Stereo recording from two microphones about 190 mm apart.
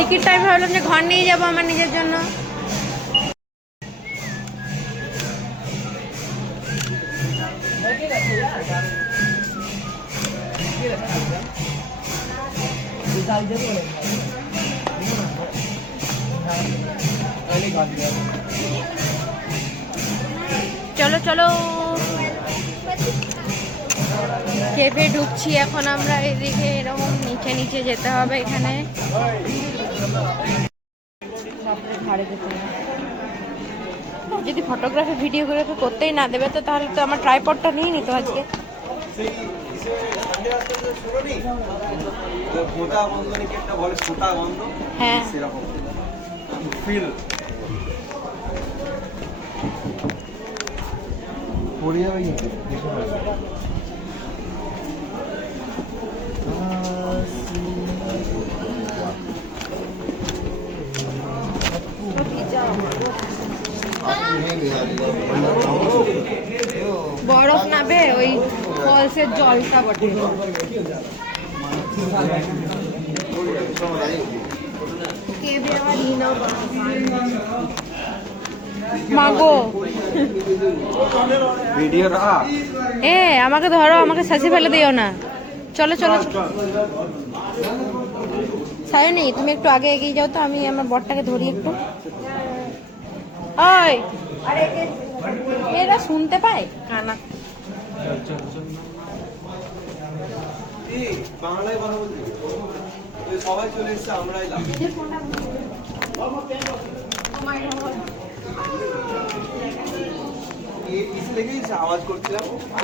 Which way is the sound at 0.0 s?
10° right (ahead or behind).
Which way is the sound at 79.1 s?
15° left (ahead or behind).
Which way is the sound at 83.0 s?
5° left (ahead or behind).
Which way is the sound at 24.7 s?
10° right (ahead or behind).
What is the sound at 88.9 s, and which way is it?
A woman's voice, 20° left (ahead or behind).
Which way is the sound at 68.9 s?
55° left (ahead or behind).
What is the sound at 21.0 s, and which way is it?
Speech, 10° left (ahead or behind).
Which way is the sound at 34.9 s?
5° right (ahead or behind).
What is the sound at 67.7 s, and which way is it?
Chatter, 60° left (ahead or behind).